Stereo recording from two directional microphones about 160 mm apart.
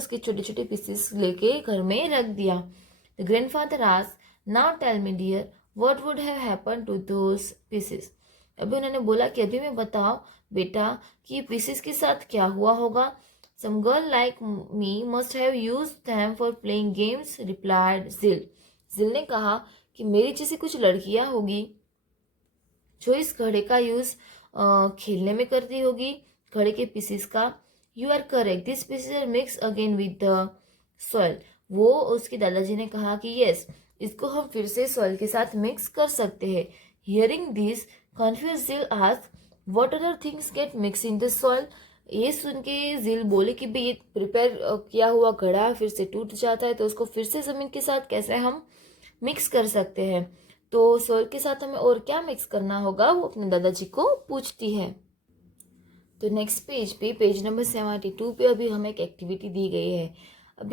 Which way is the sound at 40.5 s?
35° right (ahead or behind).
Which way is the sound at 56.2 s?
35° right (ahead or behind).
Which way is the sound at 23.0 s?
55° right (ahead or behind).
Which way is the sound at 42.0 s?
45° right (ahead or behind).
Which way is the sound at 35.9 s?
35° right (ahead or behind).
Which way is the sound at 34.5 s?
20° right (ahead or behind).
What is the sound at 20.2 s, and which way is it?
A woman's voice, 35° right (ahead or behind).